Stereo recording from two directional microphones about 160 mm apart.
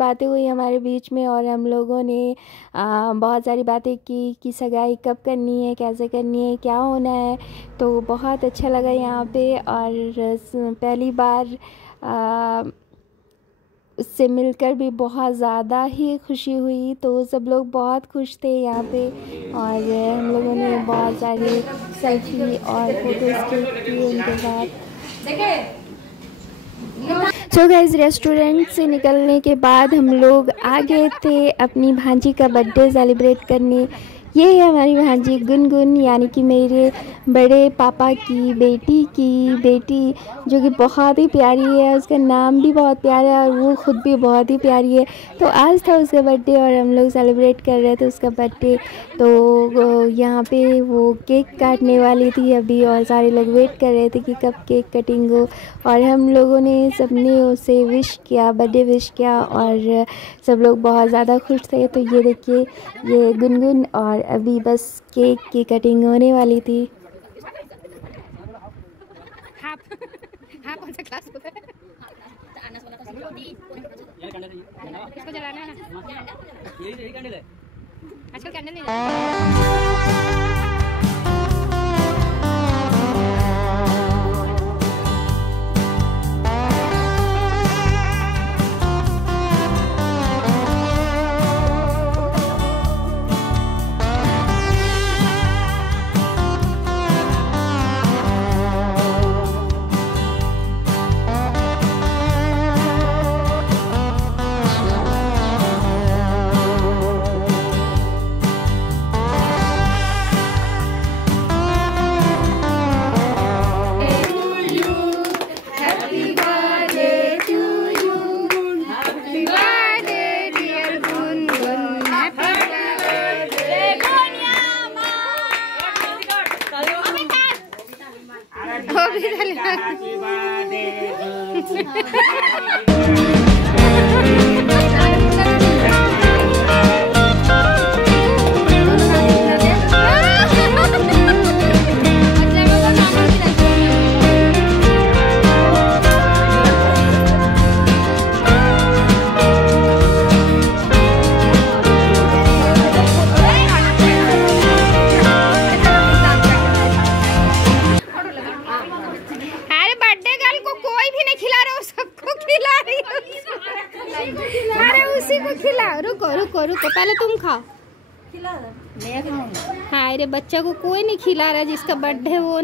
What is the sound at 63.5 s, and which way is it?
Speech, 20° left (ahead or behind).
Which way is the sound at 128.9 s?
Centre (ahead or behind).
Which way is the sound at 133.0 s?
Centre (ahead or behind).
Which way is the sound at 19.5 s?
35° left (ahead or behind).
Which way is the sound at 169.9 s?
35° left (ahead or behind).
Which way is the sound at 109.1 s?
Centre (ahead or behind).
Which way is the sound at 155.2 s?
Centre (ahead or behind).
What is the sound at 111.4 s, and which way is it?
Music, centre (ahead or behind).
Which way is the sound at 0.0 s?
45° left (ahead or behind).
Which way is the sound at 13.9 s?
45° left (ahead or behind).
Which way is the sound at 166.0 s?
40° left (ahead or behind).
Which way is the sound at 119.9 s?
Centre (ahead or behind).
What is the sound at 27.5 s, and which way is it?
A woman's voice, 65° left (ahead or behind).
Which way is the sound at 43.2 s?
40° left (ahead or behind).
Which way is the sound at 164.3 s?
10° left (ahead or behind).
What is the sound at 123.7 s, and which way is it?
Child singing, 45° right (ahead or behind).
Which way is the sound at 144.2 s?
Centre (ahead or behind).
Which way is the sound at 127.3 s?
45° right (ahead or behind).